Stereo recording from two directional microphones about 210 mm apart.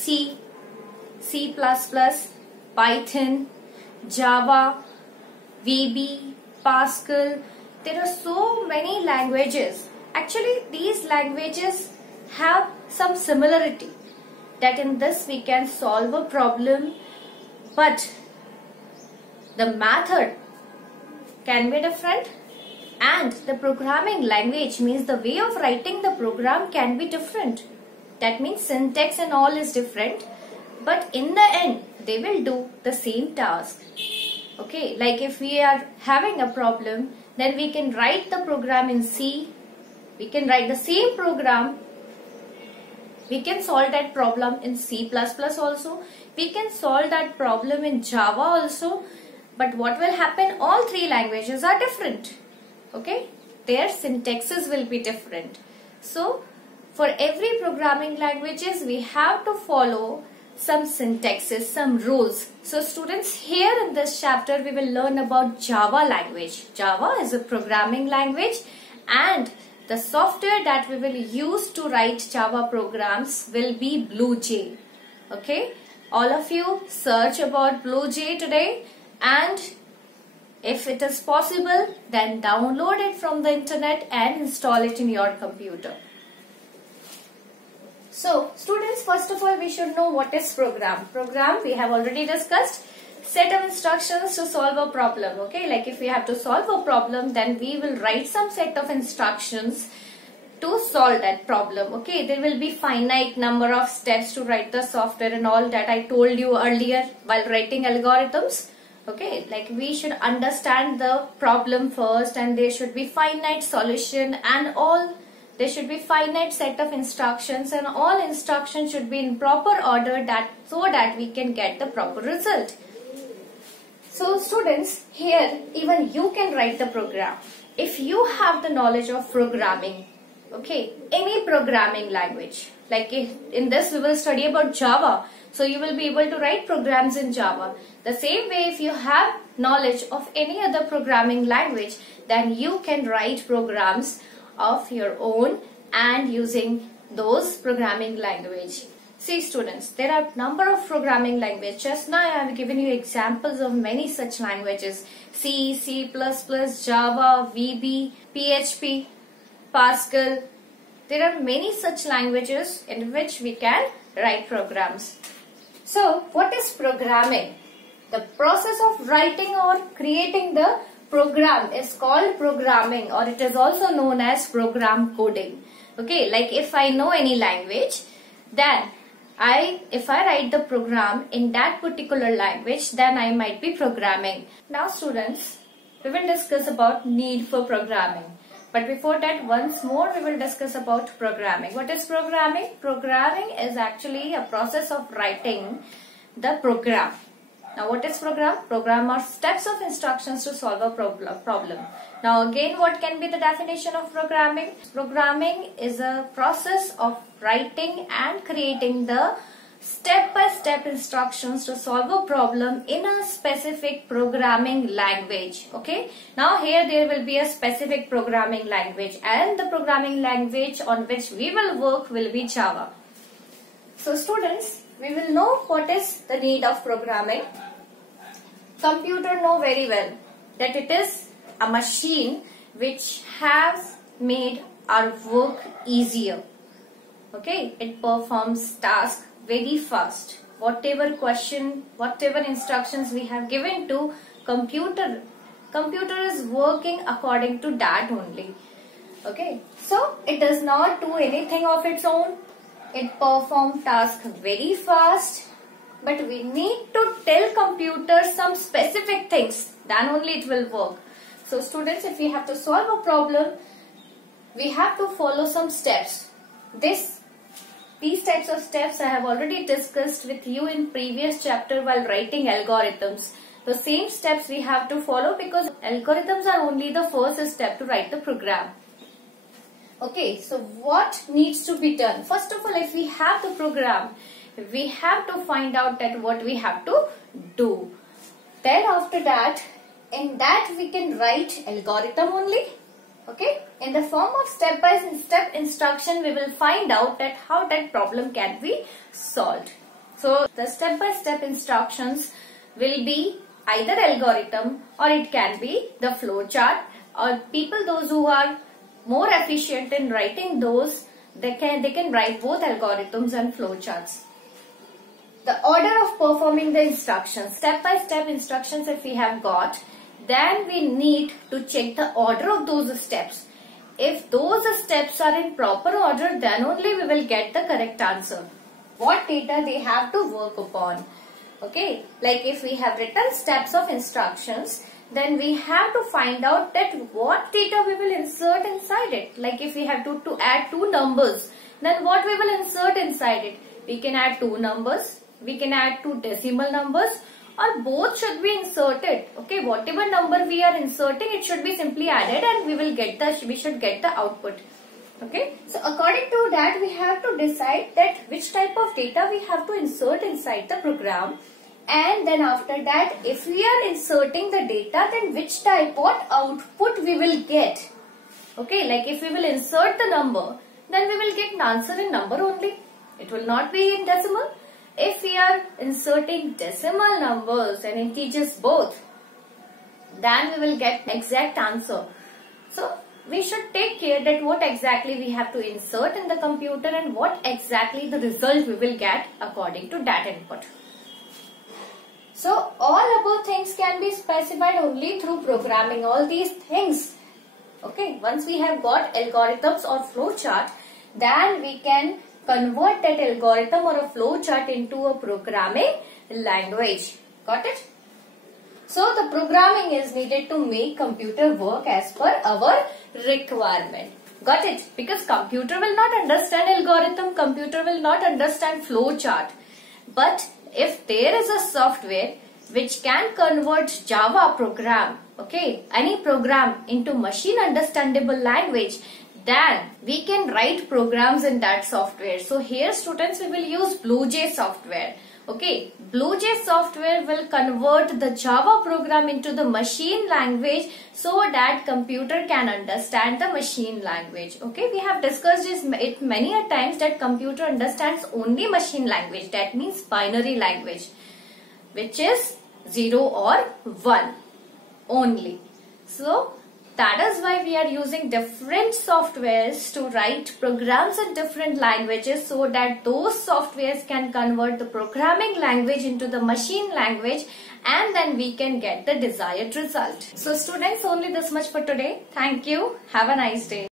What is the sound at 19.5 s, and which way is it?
A woman's voice, 5° left (ahead or behind).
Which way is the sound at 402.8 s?
10° left (ahead or behind).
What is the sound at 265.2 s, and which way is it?
A woman's voice, 20° left (ahead or behind).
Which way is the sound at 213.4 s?
5° left (ahead or behind).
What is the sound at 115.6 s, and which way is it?
A woman's voice, centre (ahead or behind).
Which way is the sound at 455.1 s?
5° left (ahead or behind).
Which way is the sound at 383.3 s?
10° left (ahead or behind).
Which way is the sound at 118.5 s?
5° left (ahead or behind).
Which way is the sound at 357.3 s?
10° left (ahead or behind).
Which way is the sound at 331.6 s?
15° left (ahead or behind).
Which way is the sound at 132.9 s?
5° left (ahead or behind).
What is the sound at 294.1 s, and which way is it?
A woman's voice, 15° left (ahead or behind).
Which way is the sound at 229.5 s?
10° left (ahead or behind).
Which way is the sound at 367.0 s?
10° left (ahead or behind).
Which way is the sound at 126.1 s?
10° left (ahead or behind).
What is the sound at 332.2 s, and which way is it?
A woman's voice, 15° left (ahead or behind).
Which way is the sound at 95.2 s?
5° left (ahead or behind).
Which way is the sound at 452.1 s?
5° left (ahead or behind).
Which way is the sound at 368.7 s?
10° left (ahead or behind).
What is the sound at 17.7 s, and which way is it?
A woman's voice, centre (ahead or behind).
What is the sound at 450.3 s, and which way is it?
A woman's voice, centre (ahead or behind).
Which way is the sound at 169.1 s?
15° left (ahead or behind).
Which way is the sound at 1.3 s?
Centre (ahead or behind).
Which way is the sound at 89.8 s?
10° left (ahead or behind).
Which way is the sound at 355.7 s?
10° left (ahead or behind).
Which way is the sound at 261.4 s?
15° left (ahead or behind).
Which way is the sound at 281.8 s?
15° left (ahead or behind).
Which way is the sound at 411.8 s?
15° left (ahead or behind).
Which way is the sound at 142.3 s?
Centre (ahead or behind).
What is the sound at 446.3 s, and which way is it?
A woman's voice, centre (ahead or behind).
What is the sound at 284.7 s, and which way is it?
A woman's voice, 5° left (ahead or behind).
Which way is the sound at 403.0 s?
10° left (ahead or behind).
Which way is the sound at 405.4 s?
10° left (ahead or behind).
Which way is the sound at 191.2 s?
5° left (ahead or behind).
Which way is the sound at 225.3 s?
15° left (ahead or behind).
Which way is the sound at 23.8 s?
Centre (ahead or behind).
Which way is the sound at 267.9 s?
5° left (ahead or behind).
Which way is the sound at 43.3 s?
Centre (ahead or behind).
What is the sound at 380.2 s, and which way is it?
A woman's voice, 10° left (ahead or behind).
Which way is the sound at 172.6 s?
15° left (ahead or behind).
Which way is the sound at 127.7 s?
5° left (ahead or behind).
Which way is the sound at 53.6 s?
Centre (ahead or behind).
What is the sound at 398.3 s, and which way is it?
A woman's voice, 20° left (ahead or behind).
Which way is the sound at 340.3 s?
5° left (ahead or behind).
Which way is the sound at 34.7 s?
Centre (ahead or behind).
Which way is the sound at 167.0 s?
20° left (ahead or behind).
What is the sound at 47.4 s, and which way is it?
A woman's voice, centre (ahead or behind).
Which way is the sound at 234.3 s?
5° left (ahead or behind).